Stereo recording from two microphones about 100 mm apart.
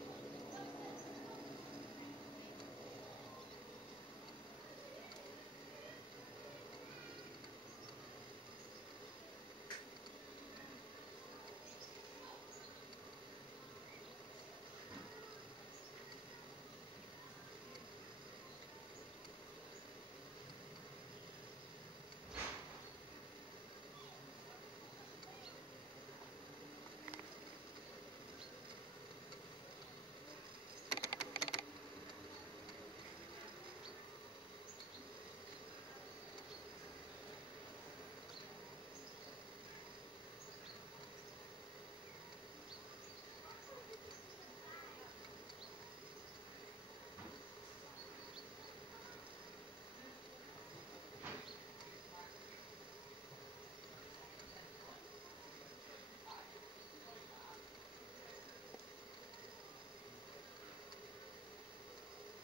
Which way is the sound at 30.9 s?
40° left (ahead or behind).